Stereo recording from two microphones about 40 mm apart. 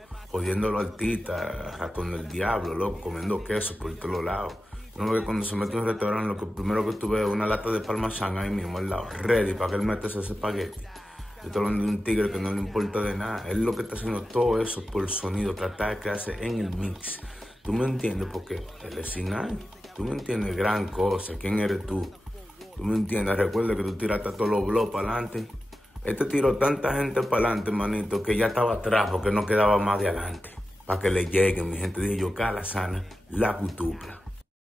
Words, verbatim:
jodiendo a los artistas, ratón del diablo, loco, comiendo queso por todos lados. Uno ve que cuando se mete en un restaurante, lo que primero que tú ves es una lata de parmesán ahí mismo al lado, ready para que él meta ese espagueti. Yo estoy hablando de un tigre que no le importa de nada. Él lo que está haciendo todo eso por sonido, tratar de quedarse en el mix. ¿Tú me entiendes? Porque él es Sinai. ¿Tú me entiendes? Gran cosa. ¿Quién eres tú? ¿Tú me entiendes? Recuerda que tú tiraste a todos los blogs para adelante. Este tiró tanta gente para adelante, manito, que ya estaba atrás porque no quedaba más de adelante. Para que le lleguen, mi gente. Dije yo, Cala Sana, la cutupla.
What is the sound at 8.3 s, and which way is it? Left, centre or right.
A man's voice, centre.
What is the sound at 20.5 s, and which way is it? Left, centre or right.
Speech, centre.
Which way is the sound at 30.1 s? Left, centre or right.
Centre.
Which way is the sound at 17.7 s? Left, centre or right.
Right.